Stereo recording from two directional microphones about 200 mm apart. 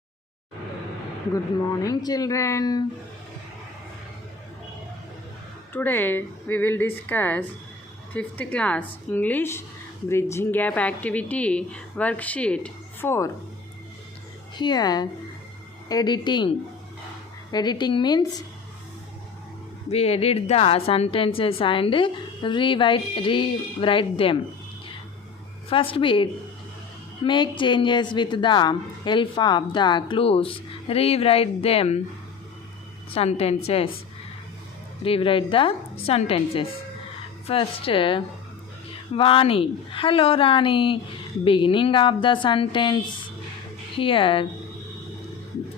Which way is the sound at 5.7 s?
10° left (ahead or behind).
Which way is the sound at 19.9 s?
30° left (ahead or behind).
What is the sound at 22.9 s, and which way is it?
A woman's voice, 25° left (ahead or behind).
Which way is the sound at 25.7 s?
25° left (ahead or behind).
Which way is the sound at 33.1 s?
30° left (ahead or behind).